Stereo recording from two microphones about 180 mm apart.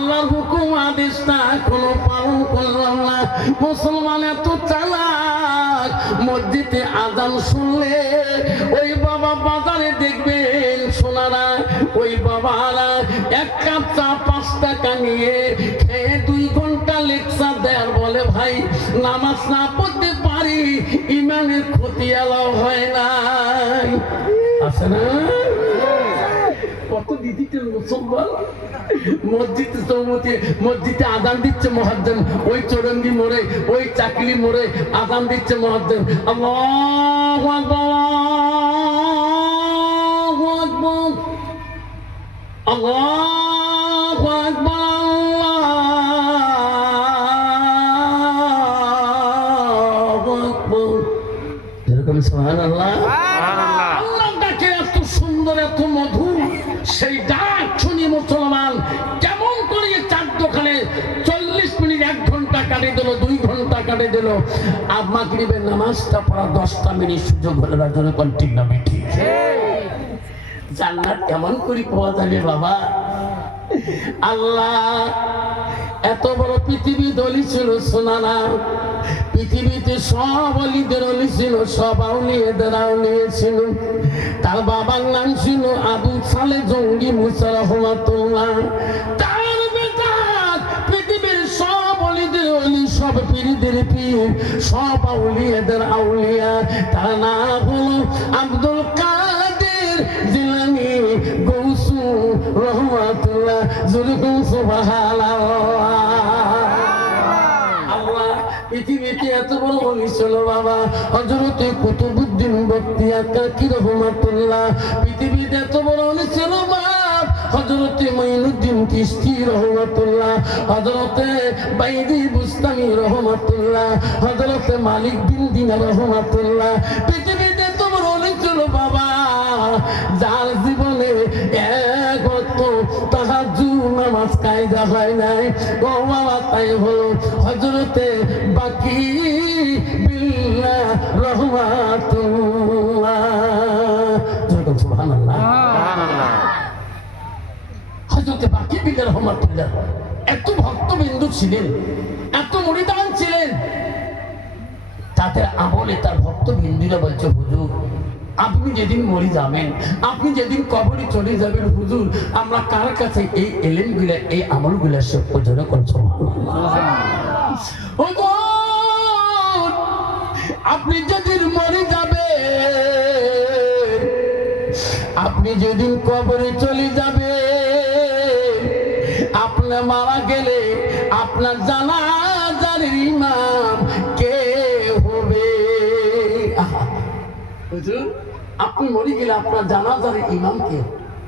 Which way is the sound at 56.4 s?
35° left (ahead or behind).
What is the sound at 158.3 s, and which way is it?
A man's voice, 35° left (ahead or behind).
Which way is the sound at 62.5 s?
30° left (ahead or behind).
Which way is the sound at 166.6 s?
70° left (ahead or behind).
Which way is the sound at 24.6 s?
35° left (ahead or behind).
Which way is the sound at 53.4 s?
15° right (ahead or behind).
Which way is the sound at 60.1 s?
30° left (ahead or behind).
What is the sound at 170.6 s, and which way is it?
Music, 35° left (ahead or behind).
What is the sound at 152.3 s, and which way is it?
Music, 30° left (ahead or behind).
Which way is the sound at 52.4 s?
30° left (ahead or behind).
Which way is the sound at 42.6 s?
30° left (ahead or behind).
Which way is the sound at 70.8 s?
30° left (ahead or behind).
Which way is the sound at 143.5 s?
30° left (ahead or behind).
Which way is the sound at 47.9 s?
30° left (ahead or behind).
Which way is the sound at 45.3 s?
30° left (ahead or behind).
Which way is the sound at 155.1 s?
35° left (ahead or behind).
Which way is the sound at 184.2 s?
35° left (ahead or behind).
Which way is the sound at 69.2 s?
40° right (ahead or behind).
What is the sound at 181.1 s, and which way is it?
Music, 35° left (ahead or behind).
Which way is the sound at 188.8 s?
35° left (ahead or behind).